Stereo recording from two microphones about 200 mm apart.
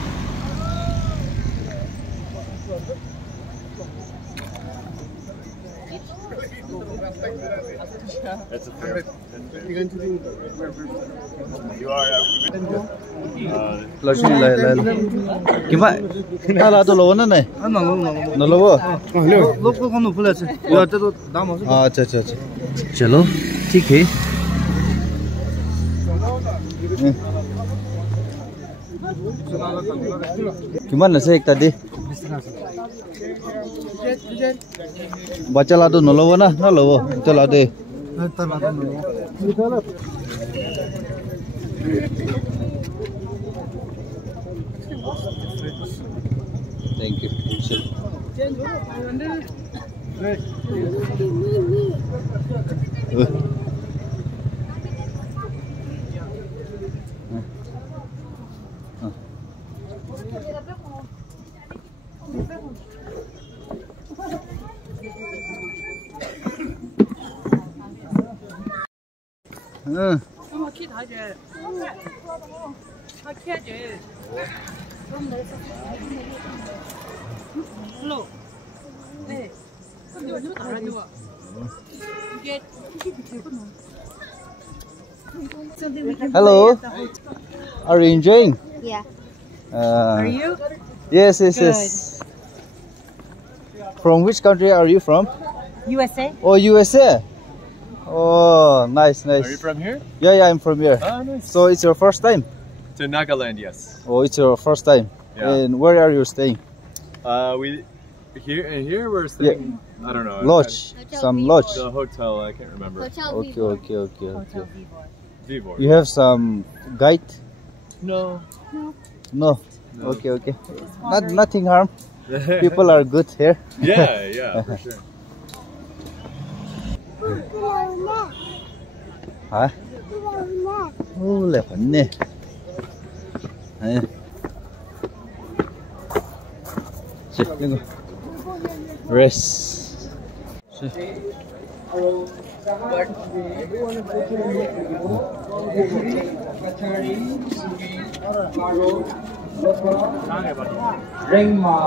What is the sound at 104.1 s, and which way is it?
Speech, 20° left (ahead or behind).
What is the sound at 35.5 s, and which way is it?
A man's voice, 15° left (ahead or behind).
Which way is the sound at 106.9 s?
10° right (ahead or behind).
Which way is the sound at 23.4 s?
50° right (ahead or behind).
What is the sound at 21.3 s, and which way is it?
A man's voice, 20° left (ahead or behind).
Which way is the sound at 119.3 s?
20° left (ahead or behind).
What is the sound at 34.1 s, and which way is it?
Speech, 55° left (ahead or behind).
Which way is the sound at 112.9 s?
20° left (ahead or behind).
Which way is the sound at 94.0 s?
15° left (ahead or behind).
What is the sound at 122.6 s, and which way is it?
Speech, 20° left (ahead or behind).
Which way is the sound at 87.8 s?
20° left (ahead or behind).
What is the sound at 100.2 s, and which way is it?
Speech, 20° left (ahead or behind).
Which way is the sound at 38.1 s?
20° right (ahead or behind).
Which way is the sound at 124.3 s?
50° right (ahead or behind).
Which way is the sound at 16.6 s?
25° left (ahead or behind).